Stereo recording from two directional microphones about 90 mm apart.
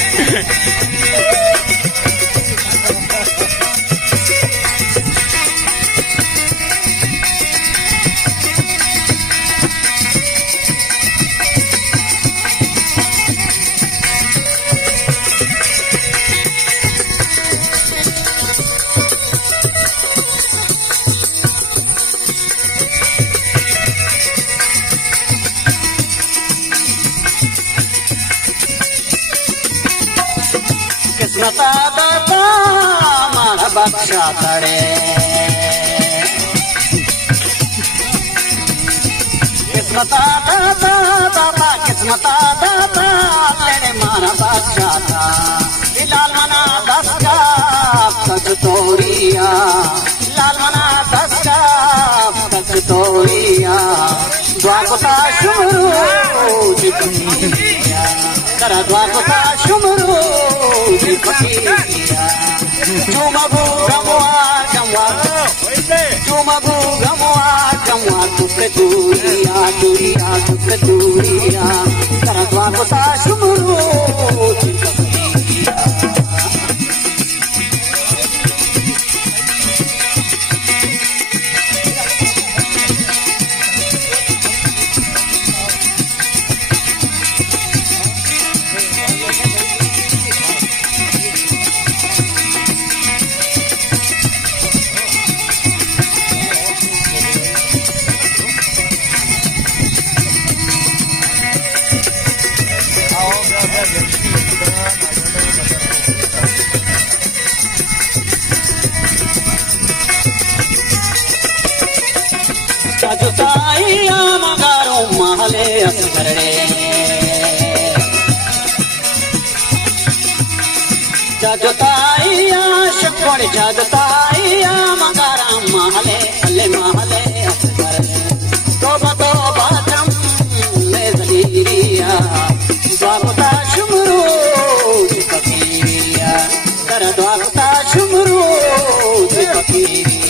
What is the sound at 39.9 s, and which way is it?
Music, 40° right (ahead or behind).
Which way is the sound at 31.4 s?
45° right (ahead or behind).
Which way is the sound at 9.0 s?
Centre (ahead or behind).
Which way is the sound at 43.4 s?
40° right (ahead or behind).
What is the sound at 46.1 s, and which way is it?
Music, 40° right (ahead or behind).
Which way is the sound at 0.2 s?
10° left (ahead or behind).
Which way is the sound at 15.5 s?
Centre (ahead or behind).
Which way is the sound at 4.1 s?
Centre (ahead or behind).